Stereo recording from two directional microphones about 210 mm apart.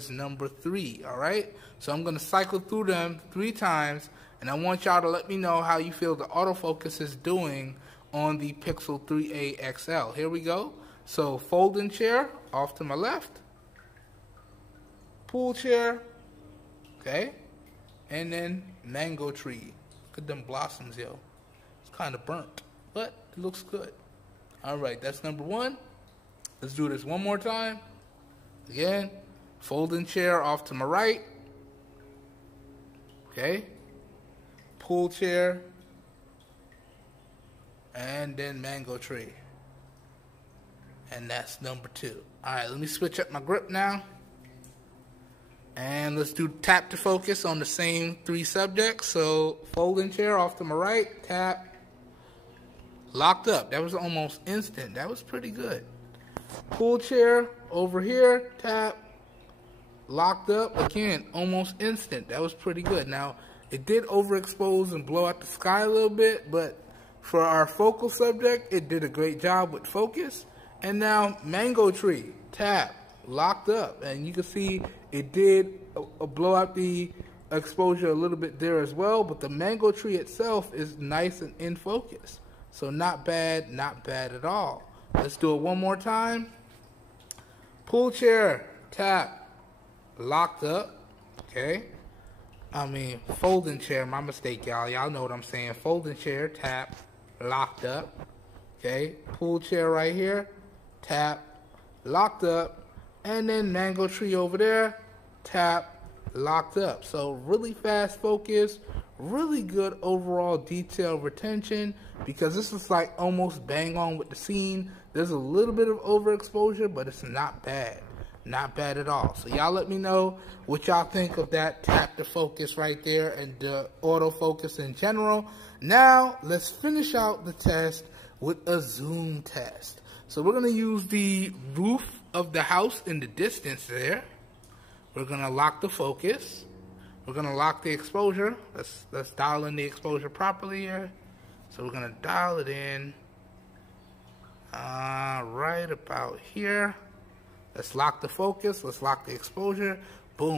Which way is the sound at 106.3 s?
5° right (ahead or behind).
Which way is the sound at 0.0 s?
Centre (ahead or behind).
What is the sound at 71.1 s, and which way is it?
A man's voice, centre (ahead or behind).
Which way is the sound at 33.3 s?
5° right (ahead or behind).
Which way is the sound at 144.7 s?
5° right (ahead or behind).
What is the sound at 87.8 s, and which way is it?
Speech, 5° left (ahead or behind).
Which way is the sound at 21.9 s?
5° left (ahead or behind).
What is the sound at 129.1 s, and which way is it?
Speech, 15° right (ahead or behind).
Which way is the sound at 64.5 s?
10° right (ahead or behind).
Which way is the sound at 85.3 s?
10° left (ahead or behind).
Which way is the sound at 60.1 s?
15° left (ahead or behind).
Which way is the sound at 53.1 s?
Centre (ahead or behind).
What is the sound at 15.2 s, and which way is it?
A man's voice, 5° left (ahead or behind).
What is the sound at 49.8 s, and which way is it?
Speech, 10° left (ahead or behind).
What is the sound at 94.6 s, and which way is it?
Speech, 10° left (ahead or behind).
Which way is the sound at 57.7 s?
15° left (ahead or behind).